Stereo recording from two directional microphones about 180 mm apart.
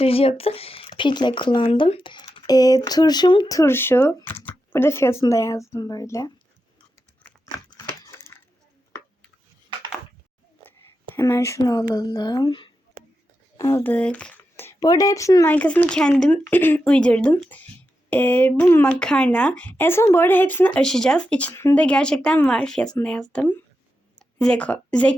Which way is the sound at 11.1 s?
15° left (ahead or behind).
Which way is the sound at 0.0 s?
30° left (ahead or behind).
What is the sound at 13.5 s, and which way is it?
Speech, 15° left (ahead or behind).